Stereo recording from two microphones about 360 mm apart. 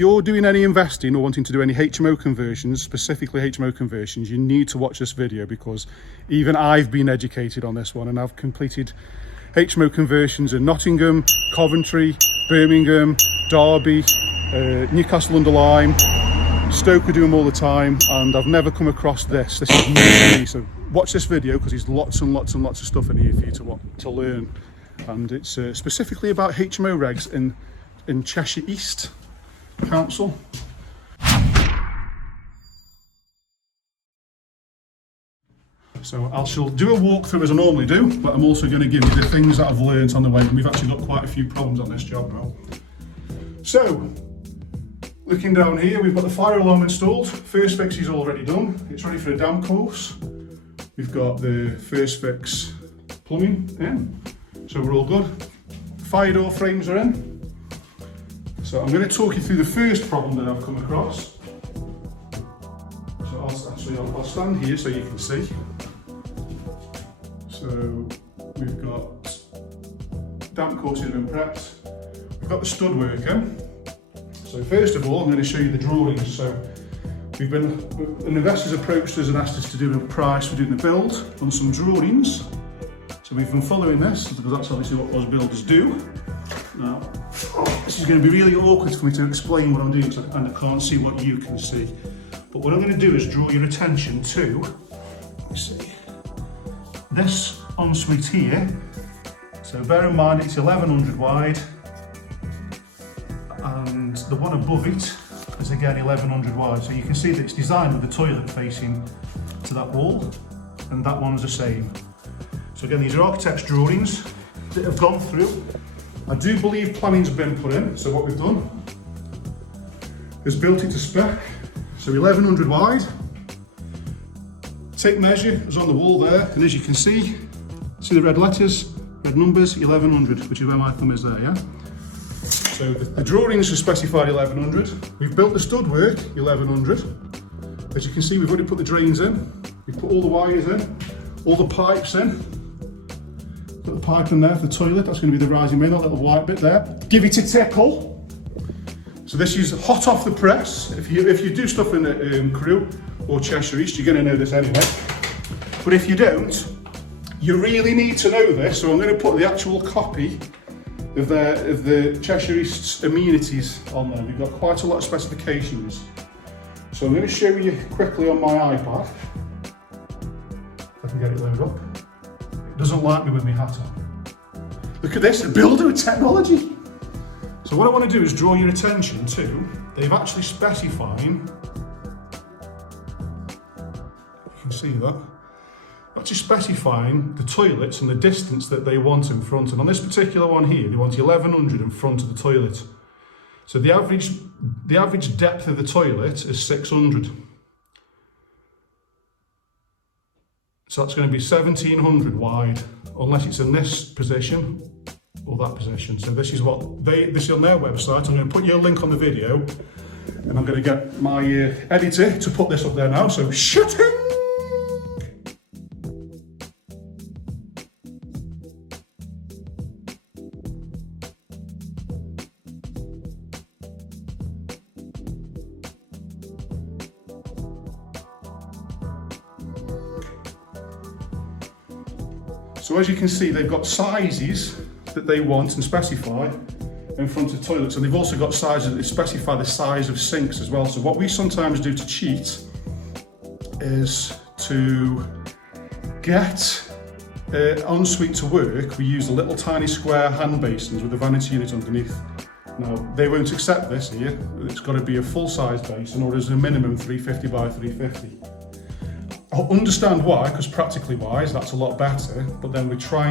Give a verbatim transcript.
you're doing any investing or wanting to do any H M O conversions, specifically H M O conversions, you need to watch this video, because even I've been educated on this one, and I've completed H M O conversions in Nottingham, Coventry, Birmingham, Derby, uh, Newcastle-under-Lyme, Stoke are doing them all the time, and I've never come across this. This is new to me, so watch this video because there's lots and lots and lots of stuff in here for you to, to learn. And it's uh, specifically about H M O regs in, in Cheshire East Council. So I shall do a walkthrough as I normally do, but I'm also going to give you the things that I've learned on the way. And we've actually got quite a few problems on this job now. So, looking down here, we've got the fire alarm installed. First fix is already done. It's ready for a damp course. We've got the first fix plumbing in, so we're all good. Fire door frames are in. So I'm going to talk you through the first problem that I've come across. So I'll, actually I'll, I'll stand here so you can see. So we've got damp courses have been prepped. We've got the stud worker. So first of all, I'm going to show you the drawings. So we've been, an investor's approached us and asked us to do a price for doing the build on some drawings. So we've been following this because that's obviously what those builders do. Now, this is going to be really awkward for me to explain what I'm doing because I, and I can't see what you can see. But what I'm going to do is draw your attention to, let's see, this ensuite here. So bear in mind it's eleven hundred wide, and the one above it is again eleven hundred wide. So you can see that it's designed with the toilet facing to that wall, and that one's the same. So again, these are architect's drawings that have gone through. I do believe planning's been put in, so what we've done is built it to spec. So eleven hundred wide. Tape measure is on the wall there, and as you can see, see the red letters, red numbers, eleven hundred, which is where my thumb is there, yeah? So the, the drawings are specified eleven hundred. We've built the stud work, eleven hundred. As you can see, we've already put the drains in. We've put all the wires in, all the pipes in. Put the pipe in there for the toilet, that's going to be the rising main, that little white bit there. Give it a tickle. So this is hot off the press. If you if you do stuff in the um, Crewe or Cheshire East, you're going to know this anyway. But if you don't, you really need to know this. So I'm going to put the actual copy of the of the Cheshire East's amenities on there. We've got quite a lot of specifications. So I'm going to show you quickly on my iPad. If I can get it loaded up. It doesn't like me with my hat on. Look at this, a builder with technology. So what I want to do is draw your attention to, they've actually specified, you can see that, actually specifying the toilets and the distance that they want in front. And on this particular one here, they want eleven hundred in front of the toilet. So the average, the average depth of the toilet is six hundred. So that's going to be seventeen hundred wide, unless it's in this position or that position. So this is what they, this is on their website. I'm going to put you a link on the video, and I'm going to get my uh, editor to put this up there now. So shutting. So as you can see, they've got sizes that they want and specify in front of toilets, and they've also got sizes that specify the size of sinks as well. So what we sometimes do to cheat is to get uh, ensuite to work, we use the little tiny square hand basins with the vanity unit underneath. Now, they won't accept this here. It's got to be a full-size basin, or as a minimum three fifty by three fifty. I understand why, because practically wise, that's a lot better, but then we're trying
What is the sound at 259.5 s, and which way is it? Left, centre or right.
Speech, centre.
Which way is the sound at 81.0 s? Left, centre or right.
Centre.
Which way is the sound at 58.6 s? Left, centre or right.
Centre.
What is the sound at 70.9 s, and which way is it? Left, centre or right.
Speech, centre.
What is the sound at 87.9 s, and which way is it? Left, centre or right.
A man's voice, centre.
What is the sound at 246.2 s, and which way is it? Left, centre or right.
Speech, centre.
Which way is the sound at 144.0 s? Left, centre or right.
Centre.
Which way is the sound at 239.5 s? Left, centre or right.
Centre.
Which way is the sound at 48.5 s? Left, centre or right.
Centre.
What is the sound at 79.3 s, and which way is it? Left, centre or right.
Speech, centre.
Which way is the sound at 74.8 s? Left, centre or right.
Centre.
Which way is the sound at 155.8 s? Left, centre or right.
Centre.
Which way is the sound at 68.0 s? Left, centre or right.
Centre.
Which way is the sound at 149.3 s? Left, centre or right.
Centre.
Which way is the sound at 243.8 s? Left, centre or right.
Centre.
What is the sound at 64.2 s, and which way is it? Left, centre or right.
Speech, centre.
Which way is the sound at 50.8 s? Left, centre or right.
Centre.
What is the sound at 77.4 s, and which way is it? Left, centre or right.
Speech, centre.